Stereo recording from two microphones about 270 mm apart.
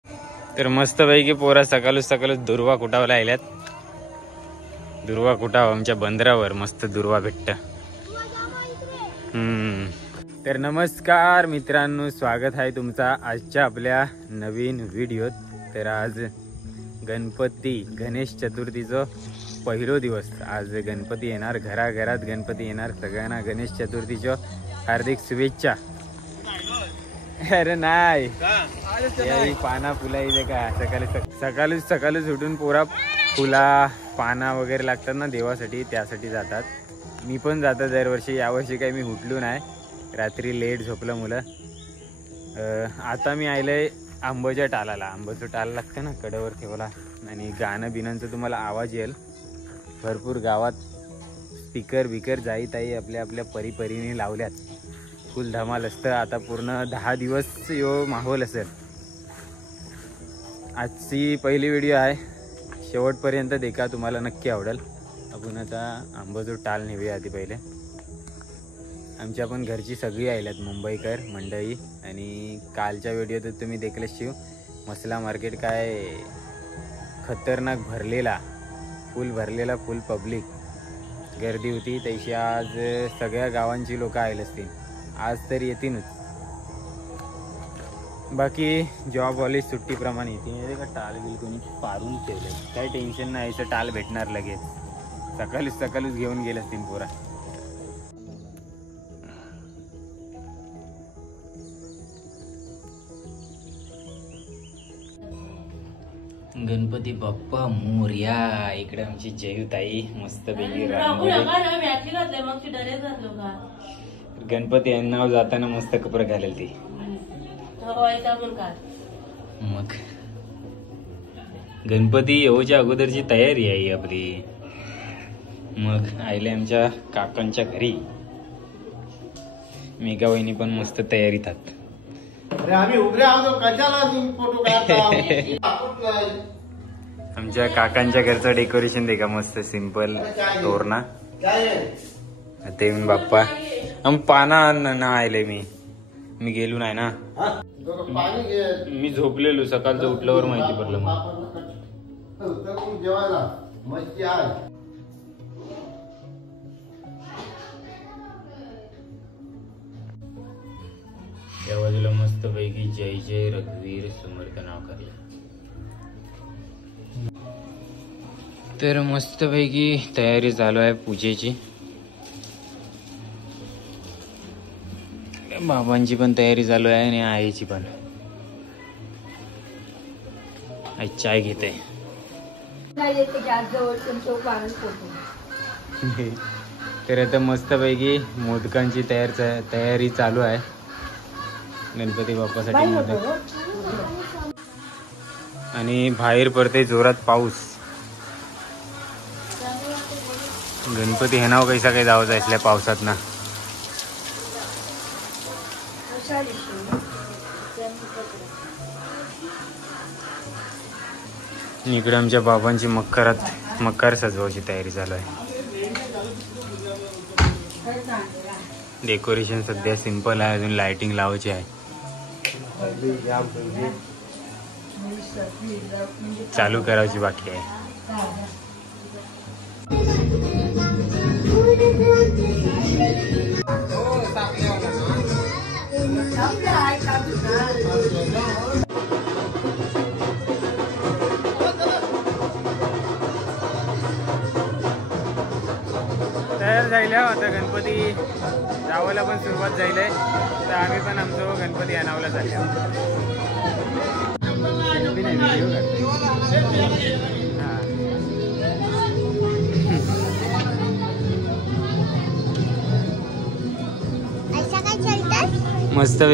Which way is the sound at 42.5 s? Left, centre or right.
Centre.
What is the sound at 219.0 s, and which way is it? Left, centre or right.
A man's voice, centre.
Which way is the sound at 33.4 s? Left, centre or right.
Centre.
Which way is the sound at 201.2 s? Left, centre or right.
Centre.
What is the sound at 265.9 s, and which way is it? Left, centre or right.
Speech, centre.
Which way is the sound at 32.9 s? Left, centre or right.
Left.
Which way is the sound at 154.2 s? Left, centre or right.
Centre.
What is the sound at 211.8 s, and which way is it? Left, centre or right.
Speech, centre.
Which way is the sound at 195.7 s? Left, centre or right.
Centre.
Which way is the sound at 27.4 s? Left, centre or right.
Centre.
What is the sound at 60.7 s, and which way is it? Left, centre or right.
Speech, centre.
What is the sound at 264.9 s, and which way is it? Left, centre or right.
Children playing, centre.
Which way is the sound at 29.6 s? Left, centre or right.
Centre.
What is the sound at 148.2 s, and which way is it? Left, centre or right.
A man's voice, centre.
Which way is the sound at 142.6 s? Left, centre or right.
Centre.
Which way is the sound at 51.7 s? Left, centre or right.
Centre.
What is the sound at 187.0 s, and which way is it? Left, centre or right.
Speech, centre.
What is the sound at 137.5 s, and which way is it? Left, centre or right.
A man's voice, centre.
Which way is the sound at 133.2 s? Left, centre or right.
Centre.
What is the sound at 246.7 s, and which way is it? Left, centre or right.
Speech, centre.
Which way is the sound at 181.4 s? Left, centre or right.
Centre.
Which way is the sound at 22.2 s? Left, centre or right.
Centre.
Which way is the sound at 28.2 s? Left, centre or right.
Left.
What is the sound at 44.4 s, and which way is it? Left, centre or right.
Speech, centre.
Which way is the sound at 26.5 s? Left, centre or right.
Left.